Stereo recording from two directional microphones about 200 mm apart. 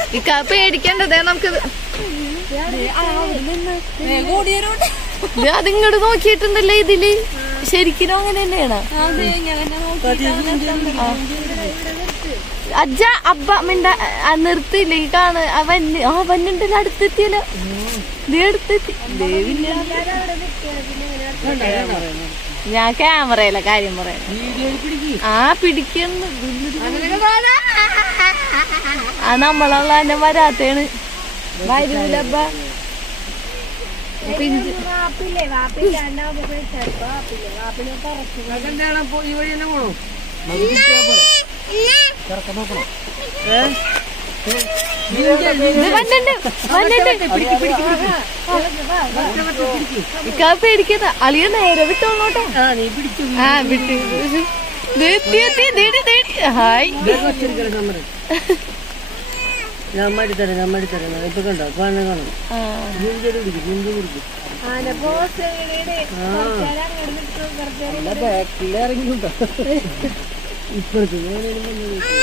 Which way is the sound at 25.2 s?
Centre (ahead or behind).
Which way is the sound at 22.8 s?
5° right (ahead or behind).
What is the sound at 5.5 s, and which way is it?
Speech, centre (ahead or behind).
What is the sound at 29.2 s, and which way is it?
Speech, centre (ahead or behind).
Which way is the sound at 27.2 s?
55° right (ahead or behind).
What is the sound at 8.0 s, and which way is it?
Speech, 10° left (ahead or behind).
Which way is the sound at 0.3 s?
5° left (ahead or behind).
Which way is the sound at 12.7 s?
Centre (ahead or behind).